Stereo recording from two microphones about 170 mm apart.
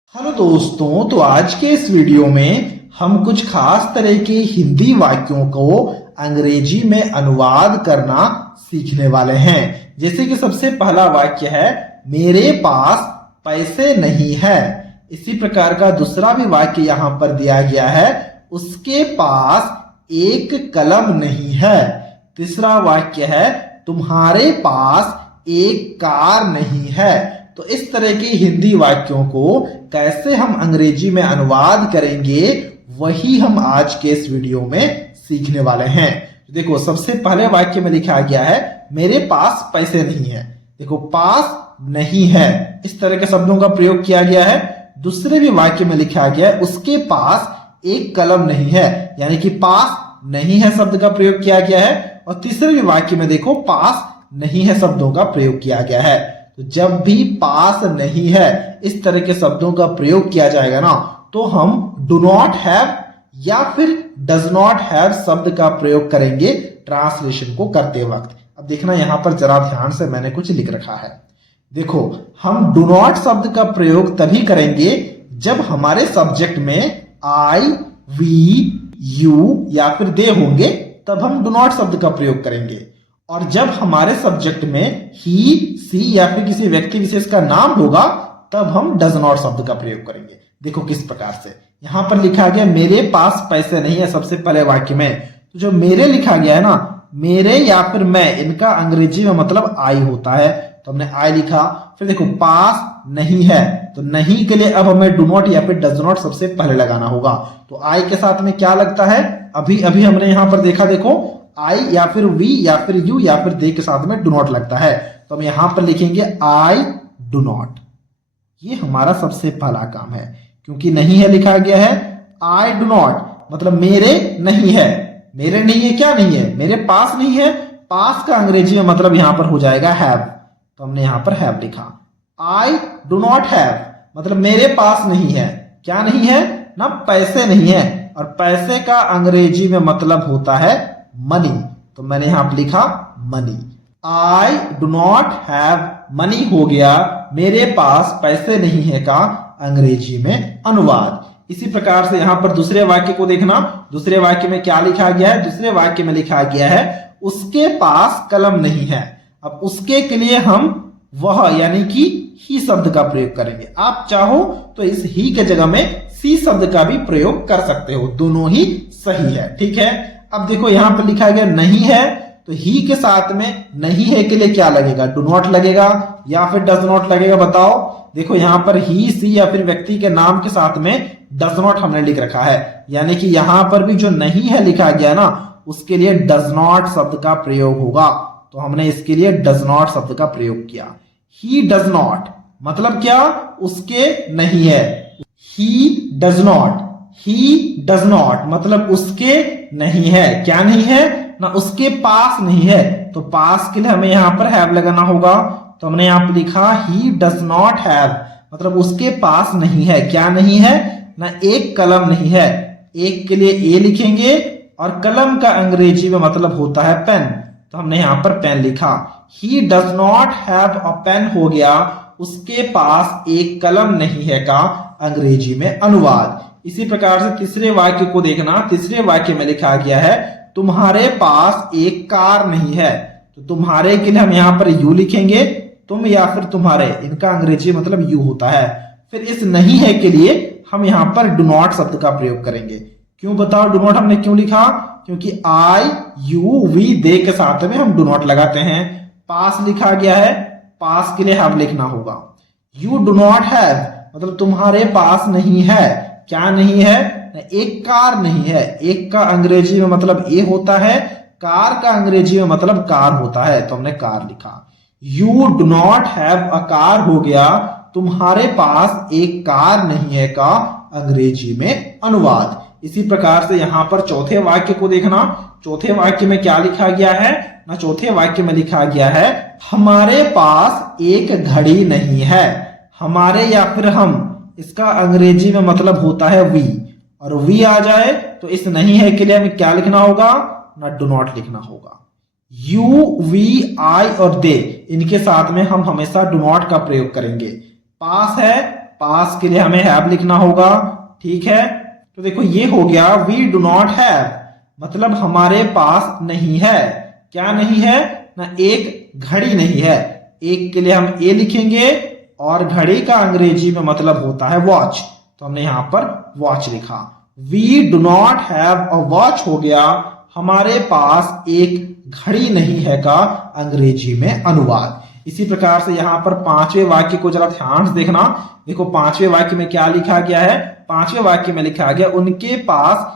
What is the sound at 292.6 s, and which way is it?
A man's voice, 35° right (ahead or behind).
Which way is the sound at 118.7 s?
35° right (ahead or behind).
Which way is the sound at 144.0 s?
30° right (ahead or behind).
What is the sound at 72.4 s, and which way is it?
A man's voice, 30° right (ahead or behind).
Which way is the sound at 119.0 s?
35° right (ahead or behind).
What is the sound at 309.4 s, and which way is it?
A man's voice, 30° right (ahead or behind).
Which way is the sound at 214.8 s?
30° right (ahead or behind).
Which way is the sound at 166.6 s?
35° right (ahead or behind).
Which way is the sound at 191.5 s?
35° right (ahead or behind).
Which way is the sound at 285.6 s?
35° right (ahead or behind).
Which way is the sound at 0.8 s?
30° right (ahead or behind).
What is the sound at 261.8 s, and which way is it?
A man's voice, 30° right (ahead or behind).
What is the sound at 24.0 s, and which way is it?
Speech, 30° right (ahead or behind).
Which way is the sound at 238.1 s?
35° right (ahead or behind).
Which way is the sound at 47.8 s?
30° right (ahead or behind).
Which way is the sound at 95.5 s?
30° right (ahead or behind).